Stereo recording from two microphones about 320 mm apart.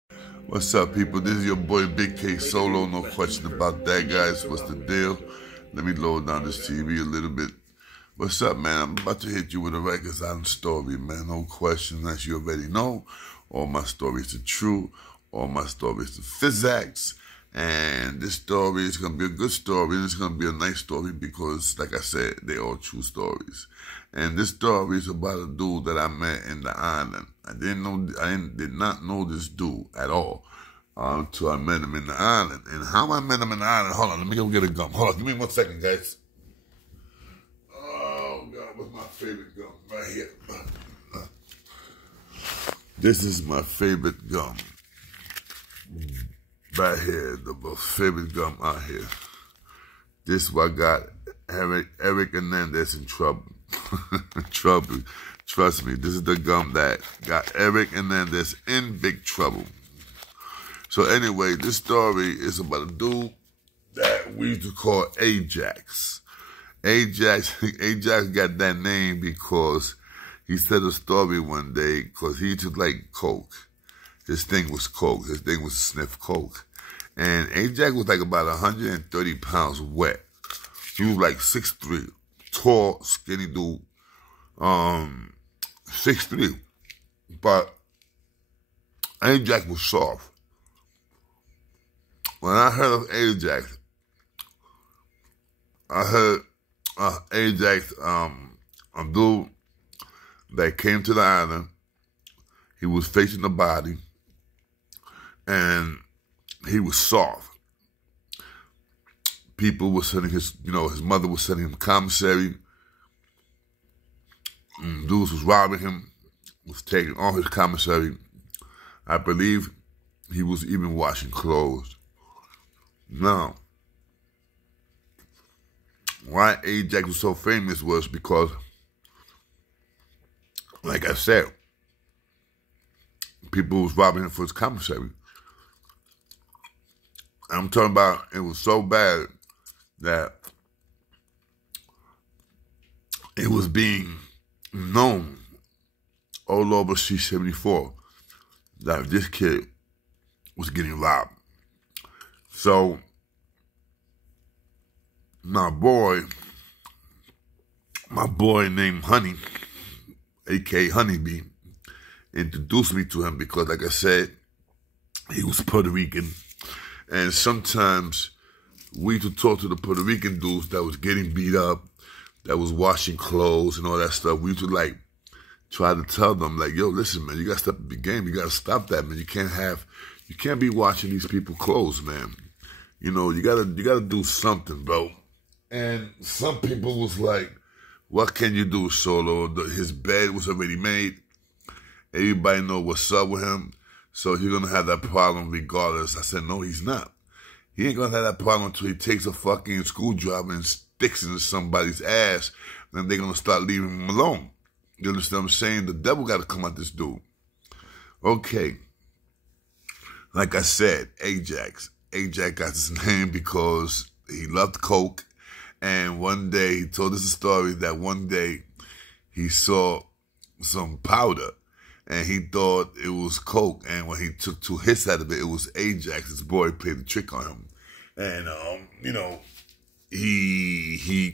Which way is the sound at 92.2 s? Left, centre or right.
Centre.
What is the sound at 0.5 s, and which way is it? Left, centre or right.
Speech, centre.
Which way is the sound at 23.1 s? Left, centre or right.
Centre.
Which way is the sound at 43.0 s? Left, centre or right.
Right.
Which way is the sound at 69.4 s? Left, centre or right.
Centre.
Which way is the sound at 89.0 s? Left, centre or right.
Centre.